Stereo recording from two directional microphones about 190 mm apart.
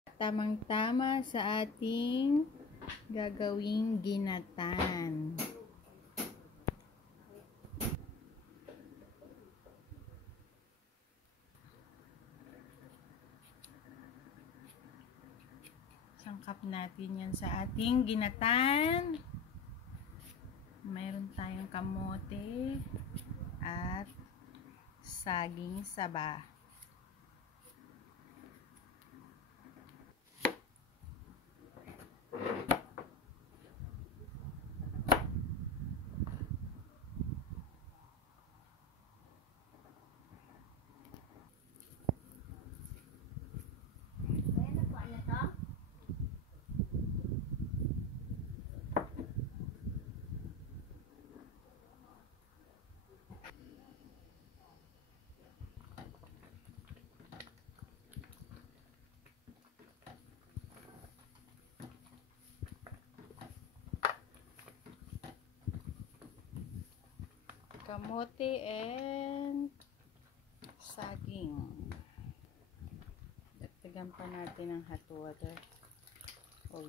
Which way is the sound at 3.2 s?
25° left (ahead or behind).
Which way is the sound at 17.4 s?
30° left (ahead or behind).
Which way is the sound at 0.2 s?
25° left (ahead or behind).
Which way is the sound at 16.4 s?
30° left (ahead or behind).